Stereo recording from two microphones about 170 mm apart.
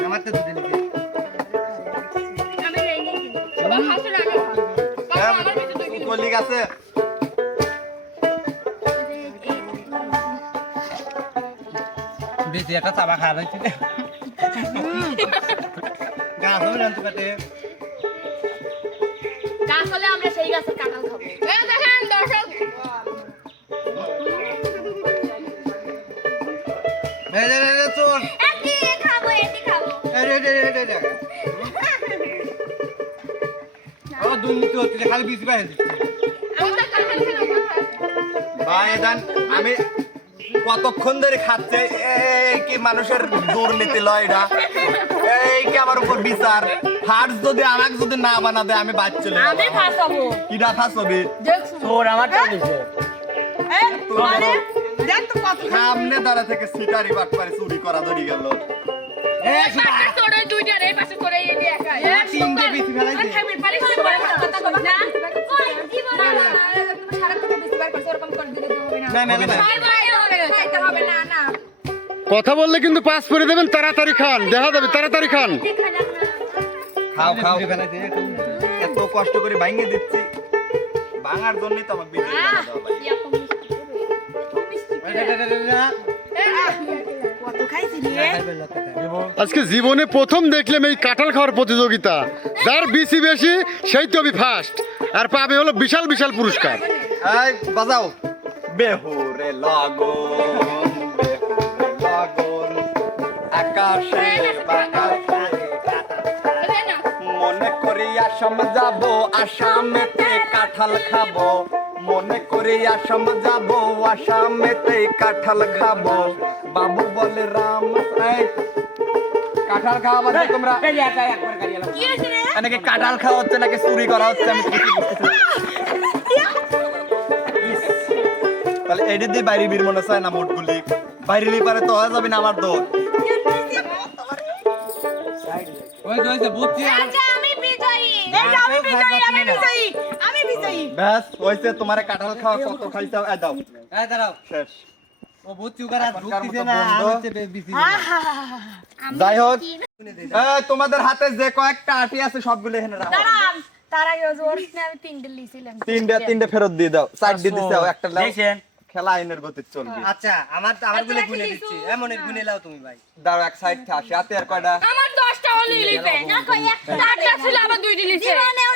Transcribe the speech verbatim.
আমার তো দুটো নিচে আমি রেই নি সবার হাতে রাখা বাবা আমার ভিতরে তো কলি আছে বেশি একটা চাবা খা রইছে গাছ হবে না তো কাটে গাছ হলে আমরা সেই গাছের কাঁঠাল খাবো এই দেখেন দর্শক এই রে রে চোর এটি খাবো এটি খাবো এই রে রে রে রে ও দুর্নীতি হচ্ছে খালি বিশ বাইরে দিচ্ছে আমরা কাঁঠাল খেলাম ভাই দান আমি কতক্ষণ ধরে খাচ্ছে এই কি মানুষের দুর্নীতি লয় এটা এই কি আমার উপর বিচার ফার্স্ট যদি আমাকে যদি না বানা দেয় আমি বাদ চলে আমি ফাঁসাবো কিডা ফাঁসাবে দেখছো তোর আমারটা দিছে এই মানে দেখ তো কত সামনে দাঁড়া থেকে সিটারি বাট পারে চুরি করা ধরি গেল এই পাশে তোরে দুইটা রে পাশে তোরে এই যে একা এই তিনটে বিসি ফেলাইছে খাবি পারি কথা কব না ওই কি বলা তুমি সারা কথা বিসি বার করছ এরকম করে দিলে হবে না না না খাইতে হবে না না কথা বললে কিন্তু পাস করে দেবেন তাড়াতাড়ি খান দেখা যাবে তাড়াতাড়ি খান খাও খাও এত কষ্ট করে ভাঙিয়ে দিচ্ছি ভাঙার জন্যই তো আমাকে বিসি বানা দাও ভাই আজকে জীবনে প্রথম দেখলাম এই কাঁঠাল খাওয়ার প্রতিযোগিতা যার বিসি বেশি সেই তো আমি ফার্স্ট আর পাবে হলো বিশাল বিশাল পুরস্কার এই বাজাও বেহুরে লগন বেহুরে লগন আকাশে বাতাসে মনে করি আসাম যাব আসামেতে কাঁঠাল খাবো মনে করি আসাম যাব আসামেতে কাঁঠাল খাবো বাবু বলে রাম এই কাঁঠাল খাওয়া মানে তোমরা এই একা একবার গাড়ি এলো কি হইছে রে নাকি কাঁঠাল খাওয়া হচ্ছে নাকি চুরি করা হচ্ছে আমি কিছু বুঝতেছি তাহলে এডি দি বাইরে বীর মনে চায় না মোটগুলি বাইরে লি পারে তো হয়ে যাবে না আমার দোষ ওই জয়ছে বুঝছি আমি বিজয়ী এই যে আমি বিজয়ী আমি বিজয়ী আমি বিজয়ী বাস হইছে তোমারে কাঁঠাল খাওয়া কত খাইছাও এই দাও এই দাও শেষ ও বুঝছি উগারা ঢুকতিছে না আনতে বিসি যাই হোক এই তোমাদের হাতে যে কয়েকটা আটি আছে সবগুলো এখানে রাখো দাঁড়ান তার আগে অরিজিনাল আমি তিনটে লিছিলাম তিনটে তিনটে ফেরত দিয়ে দাও চার দিয়ে দিছাও একটা লাও দেখেন খেলা আইনের গতি চলবে আচ্ছা আমার আমারগুলো গুনে দিচ্ছি এমনের গুনে লাও তুমি ভাই দাও এক সাইড থেকে আসে হাতে আর কয়টা আমার দশটা হলি লিছে না কই একটা ছিল আবার দুইটা লিছে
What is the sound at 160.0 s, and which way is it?
Speech, 45° left (ahead or behind).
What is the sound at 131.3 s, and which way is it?
A man's voice, 10° left (ahead or behind).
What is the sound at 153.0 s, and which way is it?
A woman's voice, 10° left (ahead or behind).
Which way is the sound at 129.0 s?
10° left (ahead or behind).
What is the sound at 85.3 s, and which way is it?
Music, 45° left (ahead or behind).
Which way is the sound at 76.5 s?
40° right (ahead or behind).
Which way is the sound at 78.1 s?
45° right (ahead or behind).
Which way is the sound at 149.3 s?
25° right (ahead or behind).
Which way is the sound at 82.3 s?
10° left (ahead or behind).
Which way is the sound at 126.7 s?
30° right (ahead or behind).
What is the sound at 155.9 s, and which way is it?
Speech, 5° right (ahead or behind).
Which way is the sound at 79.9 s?
40° right (ahead or behind).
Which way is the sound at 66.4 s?
35° left (ahead or behind).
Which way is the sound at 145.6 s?
50° left (ahead or behind).